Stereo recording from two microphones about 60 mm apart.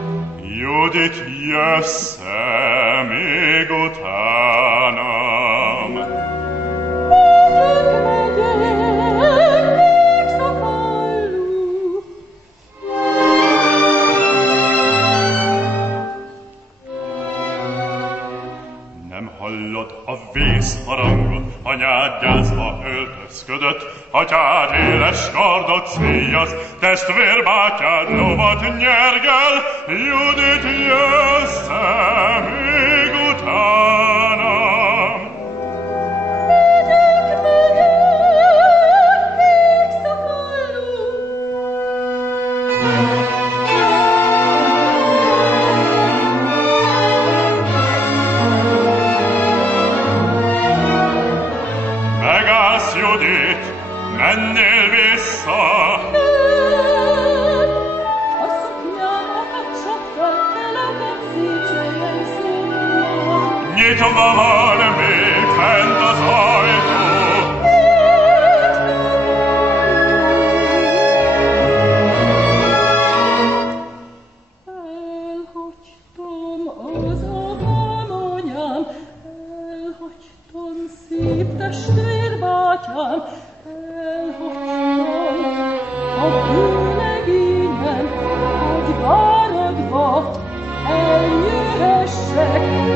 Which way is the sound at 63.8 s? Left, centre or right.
Right.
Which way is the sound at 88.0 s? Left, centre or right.
Right.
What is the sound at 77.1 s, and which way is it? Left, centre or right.
Music, centre.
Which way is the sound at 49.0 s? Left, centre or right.
Left.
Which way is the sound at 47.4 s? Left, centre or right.
Left.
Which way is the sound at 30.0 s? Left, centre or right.
Centre.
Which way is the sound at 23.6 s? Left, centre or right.
Centre.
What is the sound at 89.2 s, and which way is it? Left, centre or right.
Music, centre.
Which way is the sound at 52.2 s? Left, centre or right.
Right.